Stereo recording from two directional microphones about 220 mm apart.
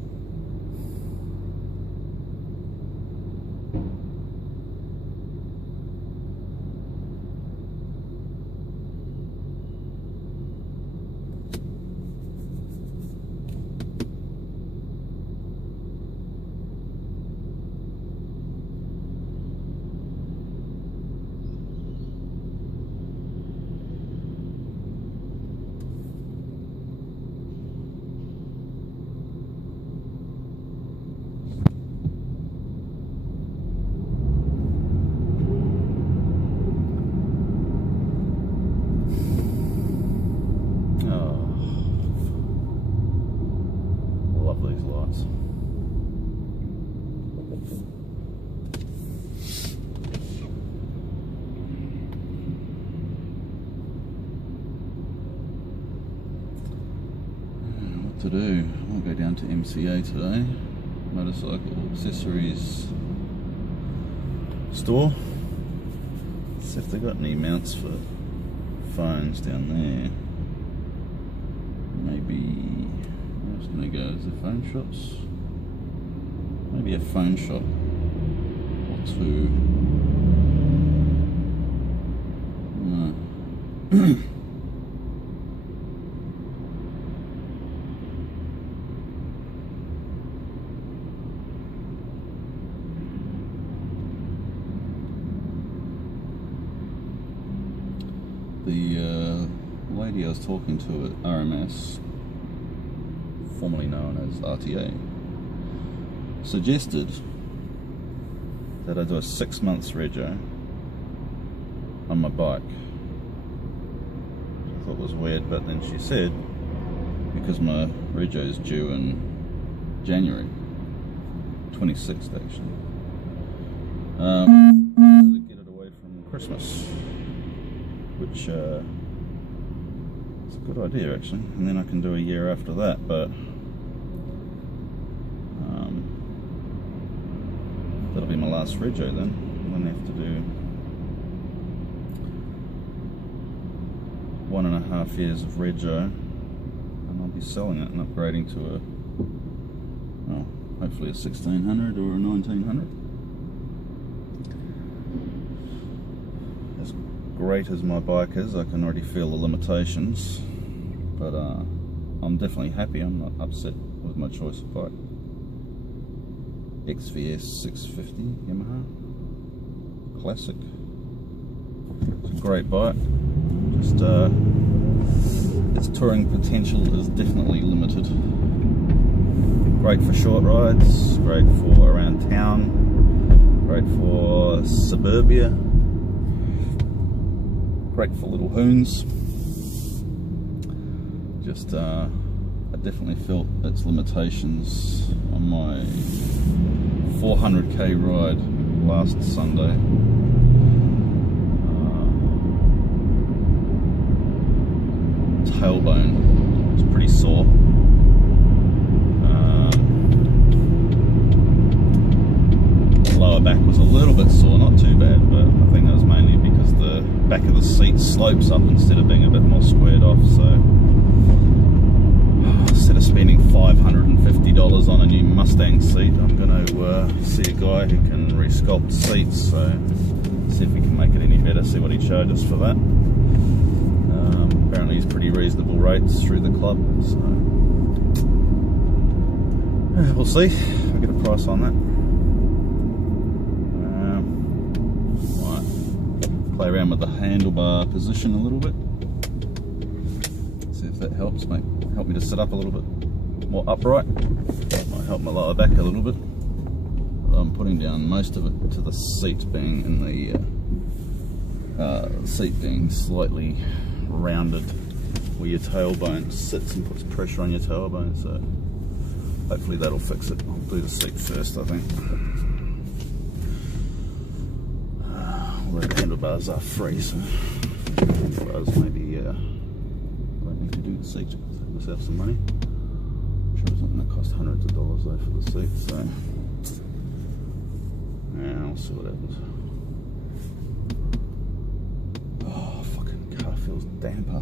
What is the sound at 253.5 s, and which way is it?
Speech, 15° right (ahead or behind).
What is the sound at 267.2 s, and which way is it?
Speech, 10° right (ahead or behind).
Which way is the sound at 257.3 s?
20° right (ahead or behind).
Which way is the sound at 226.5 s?
10° right (ahead or behind).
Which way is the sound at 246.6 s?
15° right (ahead or behind).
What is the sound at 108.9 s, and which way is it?
Speech, 15° right (ahead or behind).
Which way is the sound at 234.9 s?
15° right (ahead or behind).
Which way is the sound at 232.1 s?
15° right (ahead or behind).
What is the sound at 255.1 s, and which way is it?
Speech, 15° right (ahead or behind).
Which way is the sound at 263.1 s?
15° right (ahead or behind).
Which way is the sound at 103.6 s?
15° right (ahead or behind).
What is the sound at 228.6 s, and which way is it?
Speech, 15° right (ahead or behind).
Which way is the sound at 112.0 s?
15° right (ahead or behind).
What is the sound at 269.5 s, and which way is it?
Speech, 15° right (ahead or behind).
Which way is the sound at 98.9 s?
20° right (ahead or behind).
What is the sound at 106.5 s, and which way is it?
Speech, 20° right (ahead or behind).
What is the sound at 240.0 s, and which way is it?
Speech, 15° right (ahead or behind).